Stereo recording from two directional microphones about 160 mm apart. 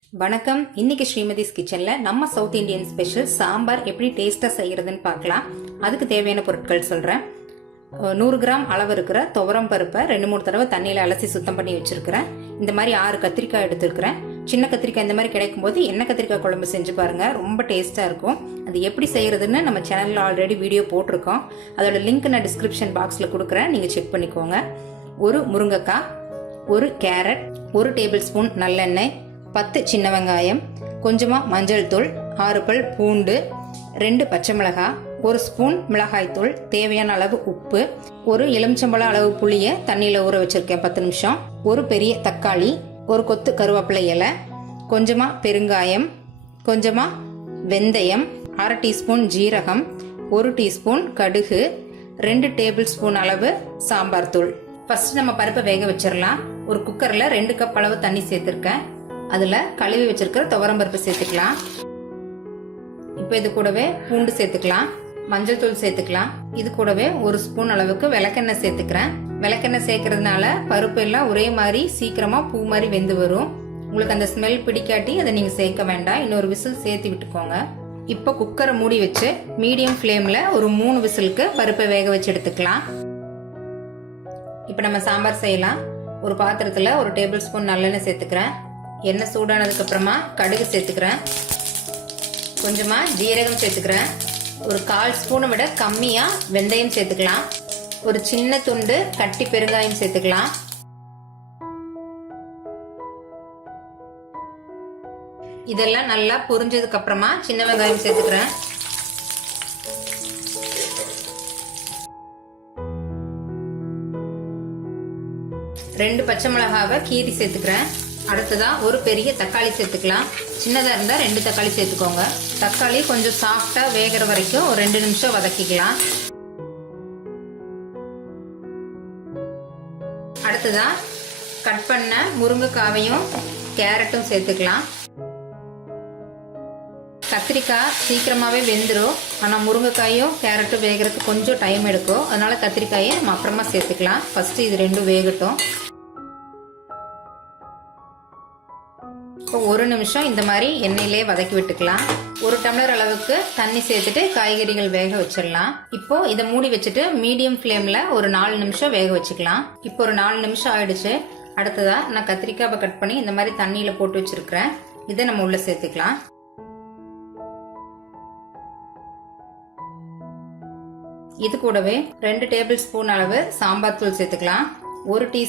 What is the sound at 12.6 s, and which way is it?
Speech, 50° right (ahead or behind).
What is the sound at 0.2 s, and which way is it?
Speech, 50° right (ahead or behind).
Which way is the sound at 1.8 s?
50° right (ahead or behind).